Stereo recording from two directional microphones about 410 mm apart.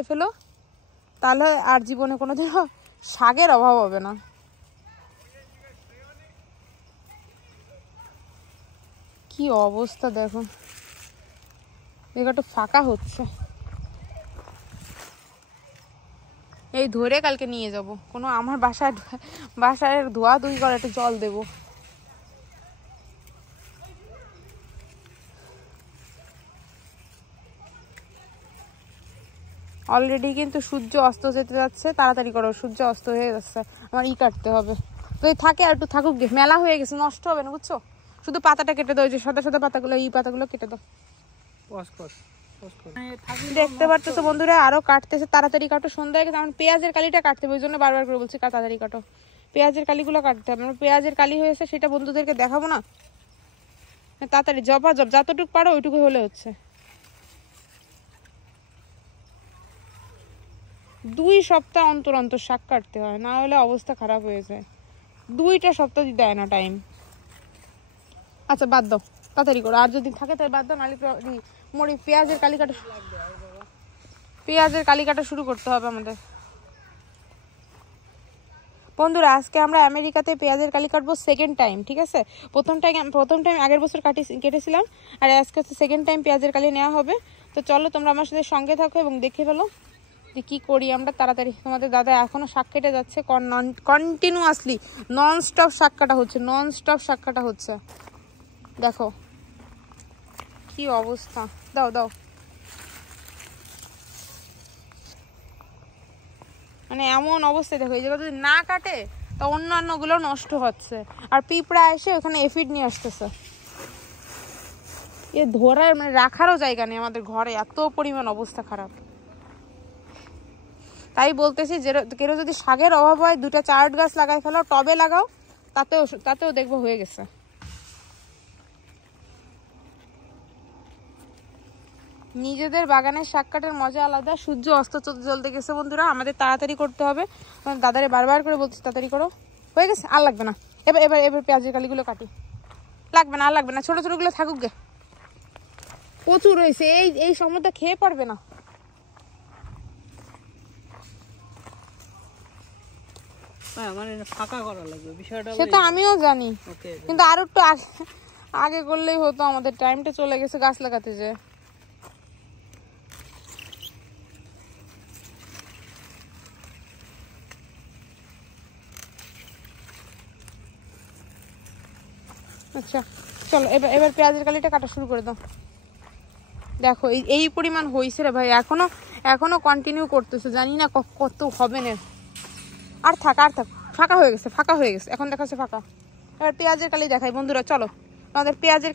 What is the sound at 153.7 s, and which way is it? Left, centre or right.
Speech, centre.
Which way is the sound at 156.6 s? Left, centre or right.
Centre.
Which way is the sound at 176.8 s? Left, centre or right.
Centre.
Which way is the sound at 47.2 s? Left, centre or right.
Centre.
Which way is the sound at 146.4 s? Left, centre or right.
Centre.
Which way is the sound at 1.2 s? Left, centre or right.
Centre.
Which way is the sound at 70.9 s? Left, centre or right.
Left.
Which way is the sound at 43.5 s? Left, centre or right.
Centre.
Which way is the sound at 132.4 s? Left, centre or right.
Centre.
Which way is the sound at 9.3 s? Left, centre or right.
Centre.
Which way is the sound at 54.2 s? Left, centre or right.
Centre.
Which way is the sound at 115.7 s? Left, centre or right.
Centre.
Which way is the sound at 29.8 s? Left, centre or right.
Centre.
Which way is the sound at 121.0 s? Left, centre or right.
Centre.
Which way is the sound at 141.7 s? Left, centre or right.
Centre.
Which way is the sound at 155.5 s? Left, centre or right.
Centre.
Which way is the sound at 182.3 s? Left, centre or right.
Right.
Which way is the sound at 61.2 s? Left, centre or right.
Centre.